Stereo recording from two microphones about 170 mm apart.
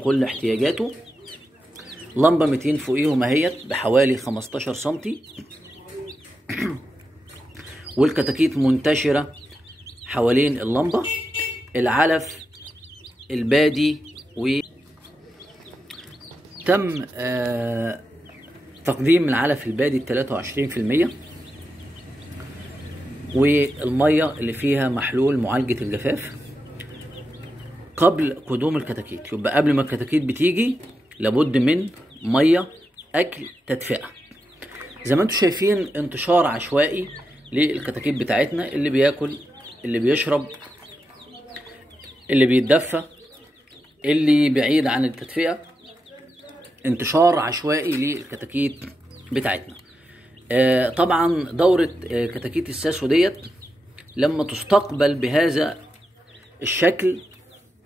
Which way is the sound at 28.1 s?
5° right (ahead or behind).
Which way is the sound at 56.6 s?
15° right (ahead or behind).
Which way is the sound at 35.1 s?
20° right (ahead or behind).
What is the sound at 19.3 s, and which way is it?
Speech, 10° right (ahead or behind).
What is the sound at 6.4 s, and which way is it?
Cough, centre (ahead or behind).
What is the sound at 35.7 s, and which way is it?
Speech, 10° right (ahead or behind).